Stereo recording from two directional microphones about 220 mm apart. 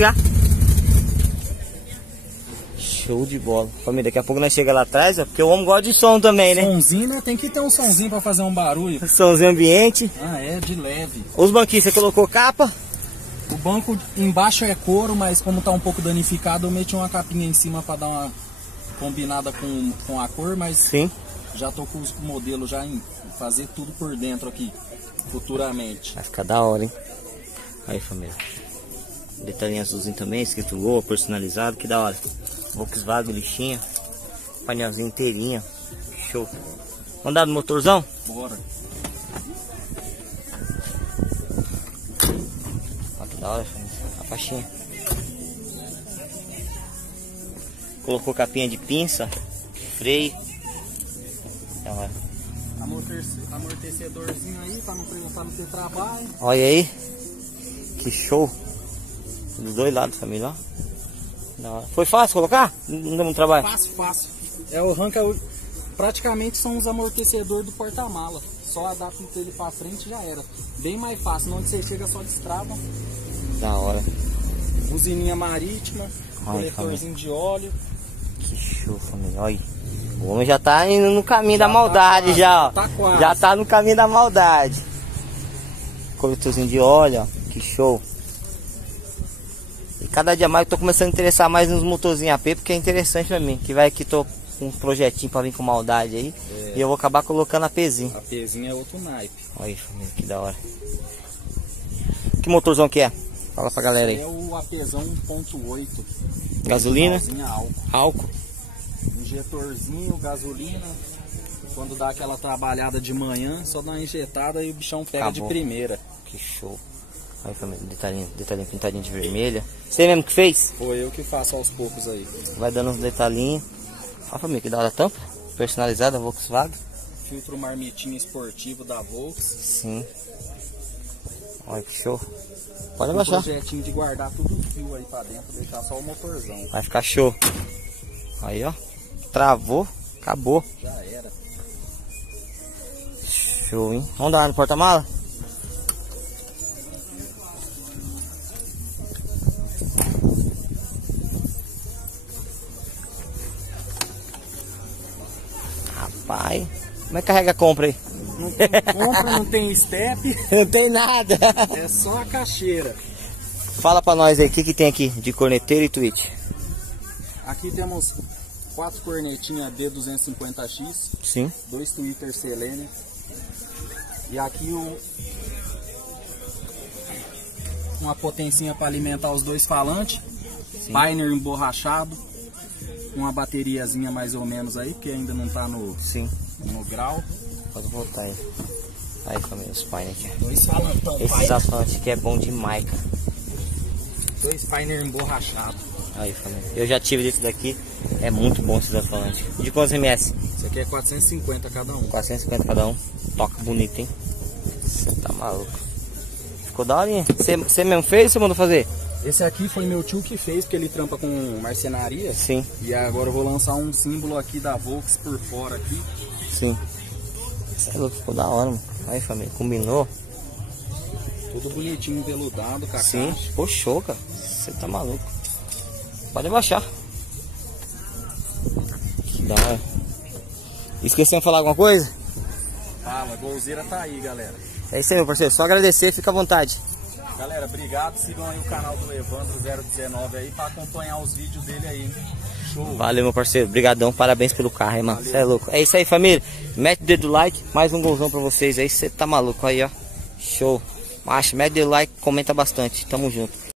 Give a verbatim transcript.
Show de bola. Família, daqui a pouco nós chegamos lá atrás, ó, porque o homem gosta de som também, né? Somzinho, né? Tem que ter um somzinho pra fazer um barulho. Somzinho ambiente. Ah, é, de leve. Os banquinhos, você colocou capa? O banco embaixo é couro, mas como tá um pouco danificado, eu meti uma capinha em cima pra dar uma combinada com, com a cor, mas sim, já tô com os modelos já em fazer tudo por dentro aqui, futuramente. Vai ficar da hora, hein? Aí, família. Detalhinho azulzinho também, escrito Goa, personalizado, que da hora. Volkswagen, lixinha. Painelzinho inteirinha. Show. Mandado no motorzão? Bora. Olha que da hora, família. A faixinha. Colocou capinha de pinça, freio. Da hora. Amortecedorzinho aí, pra não, pra não ter trabalho. Olha aí. Que show. Dos dois lados, família, ó. Não. Foi fácil colocar? Não deu muito trabalho? Fácil, fácil. É o arranca, praticamente são os amortecedores do porta-mala. Só adapta ele pra frente e já era. Bem mais fácil, onde você chega só destrava. Da hora. Buzininha marítima, coletorzinho de óleo. Que show, família, olha aí. O homem já tá indo no caminho já da maldade, tá, já, ó. Tá quase. Já tá no caminho da maldade. Coletorzinho de óleo, ó. Que show. E cada dia mais eu tô começando a interessar mais nos motorzinhos A P, porque é interessante pra mim. Que vai que tô com um projetinho pra vir com maldade aí. É. E eu vou acabar colocando APzinho. APzinho é outro naipe. Olha aí, família, que da hora. Que motorzão que é? Fala pra galera aí. É o APzão um ponto oito. Gasolina? Álcool. Álcool. Injetorzinho, gasolina. Quando dá aquela trabalhada de manhã, só dá uma injetada e o bichão pega. Acabou. De primeira. Que show. Aí, família, detalhinho, detalhinho pintadinho de vermelha. Você mesmo que fez? Foi eu que faço aos poucos aí. Vai dando uns detalhinhos. Olha, família, que da hora a tampa. Personalizada, Volkswagen. Filtro marmitinha esportivo da Volks. Sim. Olha que show. Pode abaixar. Um projetinho de guardar tudo o fio aí pra dentro, deixar só o motorzão. Vai ficar show. Aí, ó. Travou, acabou. Já era. Show, hein? Vamos dar no porta-mala? Rapaz, como é que carrega a compra aí? Não tem compra, não tem step. Não tem nada. É só a caixeira. Fala pra nós aí, o que que tem aqui de corneteiro e twitch? Aqui temos quatro cornetinhas D duzentos e cinquenta X. Sim. Dois Twitter Selene. E aqui o... uma potencinha para alimentar os dois falantes. Sim. Pioneer emborrachado. Uma bateriazinha mais ou menos aí, porque ainda não tá no, sim, no grau. Pode voltar aí. Aí, família, os Pioneer aqui. Dois falantão. Esses asfaltos aqui é bom demais, cara. Dois Pioneer emborrachados. Aí, família. Eu já tive desse daqui. É muito bom esses asfaltos. De quantos M S? Esse aqui é quatrocentos e cinquenta cada um. quatrocentos e cinquenta cada um. Toca bonito, hein? Você tá maluco. Ficou da horinha. Você mesmo fez ou você mandou fazer? Esse aqui foi meu tio que fez, porque ele trampa com marcenaria. Sim. E agora eu vou lançar um símbolo aqui da Volks por fora aqui. Sim. Isso é louco, ficou da hora, mano. Aí, família, combinou. Tudo bonitinho, veludado, com a sim, caixa. Ficou show, cara. Você tá maluco. Pode abaixar. Que da hora. Esqueci de falar alguma coisa? Fala, golzeira tá aí, galera. É isso aí, meu parceiro. Só agradecer, fica à vontade. Galera, obrigado. Sigam aí o canal do Evandro zero dezenove aí pra acompanhar os vídeos dele aí, hein? Show. Valeu, meu parceiro. Obrigadão. Parabéns pelo carro, hein, mano. Você é louco. É isso aí, família. Mete o dedo no like. Mais um golzão pra vocês aí. Você tá maluco aí, ó. Show. Macho, mete o dedo no like. Comenta bastante. Tamo junto.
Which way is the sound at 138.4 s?
Centre (ahead or behind).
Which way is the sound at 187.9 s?
15° left (ahead or behind).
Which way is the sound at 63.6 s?
50° left (ahead or behind).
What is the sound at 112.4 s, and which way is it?
Speech, 45° left (ahead or behind).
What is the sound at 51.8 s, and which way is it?
Vehicle, centre (ahead or behind).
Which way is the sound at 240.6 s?
Centre (ahead or behind).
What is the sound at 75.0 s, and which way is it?
Speech, 50° left (ahead or behind).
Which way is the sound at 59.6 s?
10° right (ahead or behind).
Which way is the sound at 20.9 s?
5° right (ahead or behind).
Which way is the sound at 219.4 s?
Centre (ahead or behind).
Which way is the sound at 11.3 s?
Centre (ahead or behind).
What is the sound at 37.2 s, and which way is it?
Speech, centre (ahead or behind).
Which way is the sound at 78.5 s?
10° right (ahead or behind).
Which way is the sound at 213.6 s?
15° left (ahead or behind).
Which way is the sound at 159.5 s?
10° left (ahead or behind).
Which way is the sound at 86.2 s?
20° right (ahead or behind).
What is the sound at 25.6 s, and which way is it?
Speech, centre (ahead or behind).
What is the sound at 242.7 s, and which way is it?
Speech, centre (ahead or behind).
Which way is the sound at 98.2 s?
50° left (ahead or behind).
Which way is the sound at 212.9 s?
40° left (ahead or behind).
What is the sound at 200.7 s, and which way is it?
Speech, 50° left (ahead or behind).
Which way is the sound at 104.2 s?
20° left (ahead or behind).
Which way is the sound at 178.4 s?
45° left (ahead or behind).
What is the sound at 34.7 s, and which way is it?
Speech, 10° left (ahead or behind).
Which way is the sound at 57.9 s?
10° right (ahead or behind).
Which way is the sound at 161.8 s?
50° left (ahead or behind).